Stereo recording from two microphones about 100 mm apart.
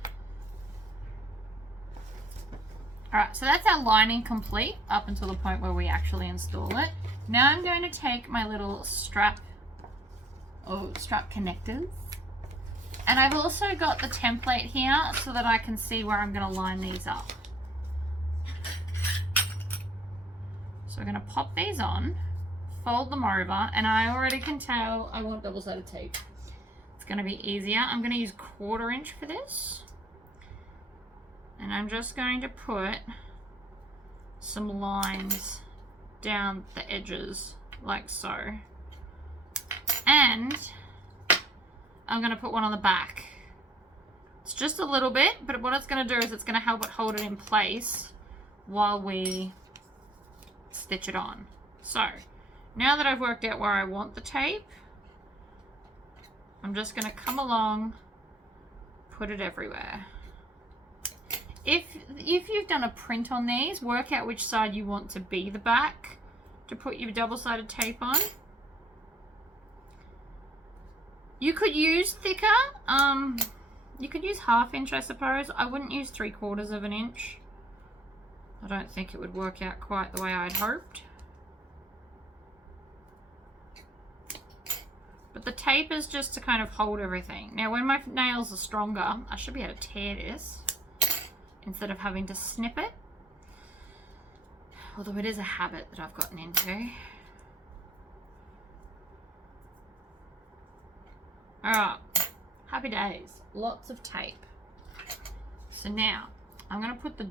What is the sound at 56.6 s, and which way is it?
A woman's voice, 10° right (ahead or behind).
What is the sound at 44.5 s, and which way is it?
A woman's voice, 10° right (ahead or behind).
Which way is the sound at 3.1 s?
15° right (ahead or behind).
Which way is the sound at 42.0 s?
10° right (ahead or behind).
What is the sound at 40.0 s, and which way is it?
Speech, 15° right (ahead or behind).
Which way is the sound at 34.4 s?
10° right (ahead or behind).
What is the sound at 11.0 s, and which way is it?
Speech, 30° right (ahead or behind).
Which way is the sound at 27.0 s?
15° right (ahead or behind).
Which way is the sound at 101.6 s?
15° right (ahead or behind).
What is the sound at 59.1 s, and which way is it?
A woman's voice, 15° right (ahead or behind).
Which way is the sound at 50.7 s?
15° right (ahead or behind).